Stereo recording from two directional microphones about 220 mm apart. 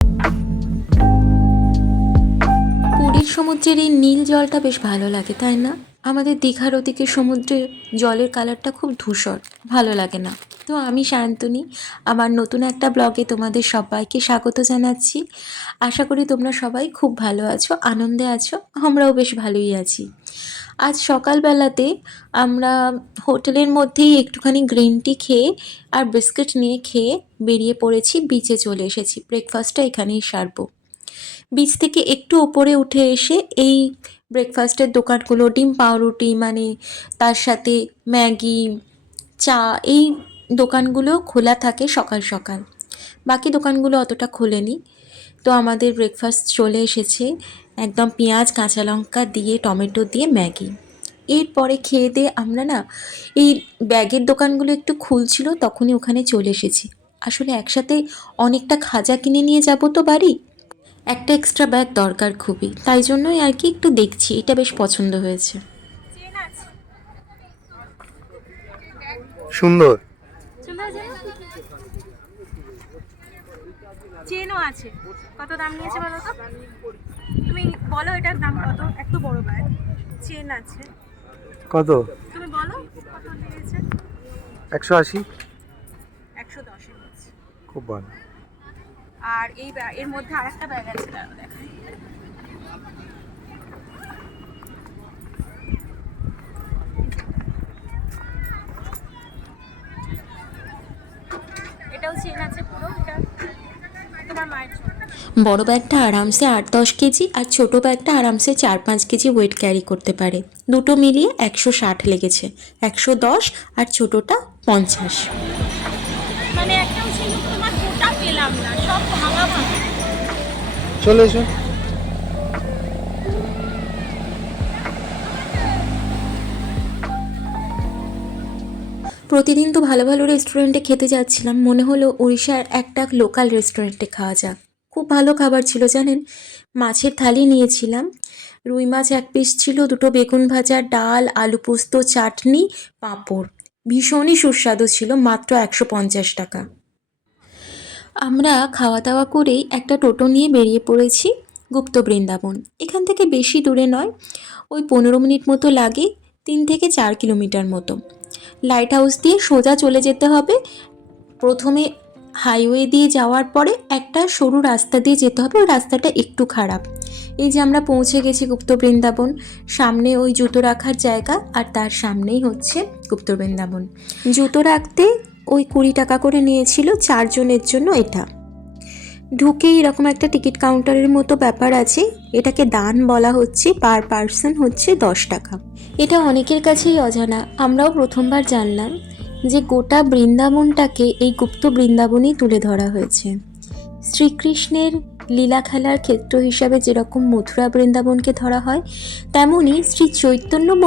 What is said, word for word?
পুরীর সমুদ্রের এই নীল জলটা বেশ ভালো লাগে, তাই না? আমাদের দীঘার ওদিকে সমুদ্রের জলের কালারটা খুব ধূসর, ভালো লাগে না। তো আমি সায়ন্তনী, আমার নতুন একটা ব্লগে তোমাদের সবাইকে স্বাগত জানাচ্ছি। আশা করি তোমরা সবাই খুব ভালো আছো, আনন্দে আছো, আমরাও বেশ ভালোই আছি। আজ সকালবেলাতে আমরা হোটেলের মধ্যেই একটুখানি গ্রিন টি খেয়ে আর বিস্কিট নিয়ে খেয়ে বেরিয়ে পড়েছি, বিচে চলে এসেছি। ব্রেকফাস্টটা এখানেই সারবো। বিচ থেকে একটু ওপরে উঠে এসে এই ব্রেকফাস্টের দোকানগুলো, ডিম পাউরুটি মানে তার সাথে ম্যাগি, চা, এই দোকানগুলো খোলা থাকে সকাল সকাল। বাকি দোকানগুলো অতটা খোলেনি। তো আমাদের ব্রেকফাস্ট চলে এসেছে, একদম পেঁয়াজ কাঁচা লঙ্কা দিয়ে, টমেটো দিয়ে ম্যাগি। এরপরে খেয়ে দিয়ে আমরা না এই ব্যাগের দোকানগুলো একটু খুলছিল, তখনই ওখানে চলে এসেছি। আসলে একসাথে অনেকটা খাজা কিনে নিয়ে যাব তো বাড়ি, একটা এক্সট্রা ব্যাগ দরকার খুবই, তাই জন্যই আর কি একটু দেখছি। এটা বেশ পছন্দ হয়েছে, সুন্দর চেনও আছে। কত দাম নিয়েছে বলো তো? তুমি বলো এটার দাম কত? এত বড় ব্যাগ, চেন আছে কত? তুমি বলো কত নিয়েছে? একশো আশি, একশো দশ নিয়েছে। খুব ভালো। আর এই এর মধ্যে আরেকটা ব্যাগ আছে, দাঁড়াও দেখাই। এটাও চেন আছে পুরো। এটা তোমার মায়ের বড় ব্যাগটা আরামসে আট দশ কেজি আর ছোটো ব্যাগটা আরামসে চার পাঁচ কেজি ওয়েট ক্যারি করতে পারে। দুটো মিলিয়ে একশো ষাট লেগেছে, একশো দশ আর ছোটোটা পঞ্চাশ। মানে একটাও ছিল তোমার, কোটা পেলাম না, সব ভাঙা ভাঙা। চলে এসো। প্রতিদিন তো ভালো ভালো রেস্টুরেন্টে খেতে যাচ্ছিলাম, মনে হলো উড়িষ্যার একটা লোকাল রেস্টুরেন্টে খাওয়া যাক। খুব ভালো খাবার ছিল জানেন। মাছের থালি নিয়েছিলাম, রুই মাছ এক পিস ছিল, দুটো বেগুন ভাজা, ডাল, আলু পোস্ত, চাটনি, পাঁপড়। ভীষণই সুস্বাদু ছিল, মাত্র একশো পঞ্চাশ টাকা। আমরা খাওয়া দাওয়া করেই একটা টোটো নিয়ে বেরিয়ে পড়েছি গুপ্ত বৃন্দাবন। এখান থেকে বেশি দূরে নয়, ওই পনেরো মিনিট মতো লাগে, তিন থেকে চার কিলোমিটার মতো। লাইট হাউস দিয়ে সোজা চলে যেতে হবে। প্রথমে হাইওয়ে দিয়ে যাওয়ার পরে একটা সরু রাস্তা দিয়ে যেতে হবে, ওই রাস্তাটা একটু খারাপ। এই যে আমরা পৌঁছে গেছি গুপ্ত বৃন্দাবন। সামনে ওই জুতো রাখার জায়গা, আর তার সামনেই হচ্ছে গুপ্ত বৃন্দাবন। জুতো রাখতে ওই কুড়ি টাকা করে নিয়েছিল চারজনের জন্য। এটা ঢুকেই এরকম একটা টিকিট কাউন্টারের মতো ব্যাপার আছে, এটাকে দান বলা হচ্ছে। পার পার্সন হচ্ছে দশ টাকা। এটা অনেকের কাছেই অজানা, আমরাও প্রথমবার জানলাম যে গোটা বৃন্দাবনটাকে এই গুপ্ত বৃন্দাবনই তুলে ধরা হয়েছে। শ্রীকৃষ্ণের লীলা খেলার ক্ষেত্র হিসাবে যেরকম মথুরা বৃন্দাবনকে ধরা হয়, তেমনি শ্রী চৈতন্য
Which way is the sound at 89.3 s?
Centre (ahead or behind).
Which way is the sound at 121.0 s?
5° left (ahead or behind).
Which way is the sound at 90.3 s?
10° right (ahead or behind).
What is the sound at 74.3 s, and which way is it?
Speech, centre (ahead or behind).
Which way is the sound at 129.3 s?
20° left (ahead or behind).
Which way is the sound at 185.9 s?
25° left (ahead or behind).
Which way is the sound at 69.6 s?
Centre (ahead or behind).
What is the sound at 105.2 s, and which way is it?
A woman's voice, 30° left (ahead or behind).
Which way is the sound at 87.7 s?
5° right (ahead or behind).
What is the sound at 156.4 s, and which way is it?
A woman's voice, 20° left (ahead or behind).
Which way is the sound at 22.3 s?
20° left (ahead or behind).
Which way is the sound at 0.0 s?
Centre (ahead or behind).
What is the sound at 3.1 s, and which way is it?
A woman's voice, 15° left (ahead or behind).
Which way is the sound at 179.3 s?
10° left (ahead or behind).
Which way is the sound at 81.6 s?
5° right (ahead or behind).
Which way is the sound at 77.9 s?
5° left (ahead or behind).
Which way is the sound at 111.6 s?
25° left (ahead or behind).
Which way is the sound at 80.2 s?
Centre (ahead or behind).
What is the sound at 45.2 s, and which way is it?
A woman's voice, 20° left (ahead or behind).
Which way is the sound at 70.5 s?
10° left (ahead or behind).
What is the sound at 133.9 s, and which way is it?
A woman's voice, 20° left (ahead or behind).